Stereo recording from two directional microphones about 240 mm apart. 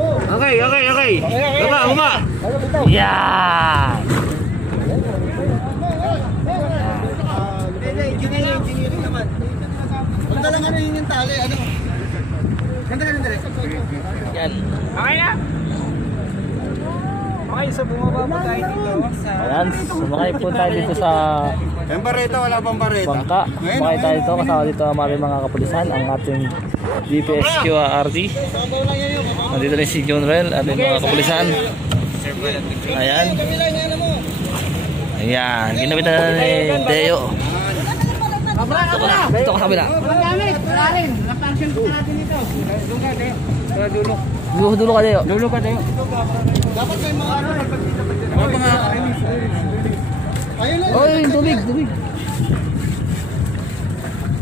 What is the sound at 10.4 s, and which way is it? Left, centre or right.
Speech, left.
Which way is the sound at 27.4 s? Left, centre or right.
Centre.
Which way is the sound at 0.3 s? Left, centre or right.
Left.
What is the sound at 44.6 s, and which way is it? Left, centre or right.
Speech, centre.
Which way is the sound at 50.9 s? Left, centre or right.
Left.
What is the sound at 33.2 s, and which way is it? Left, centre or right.
Speech, left.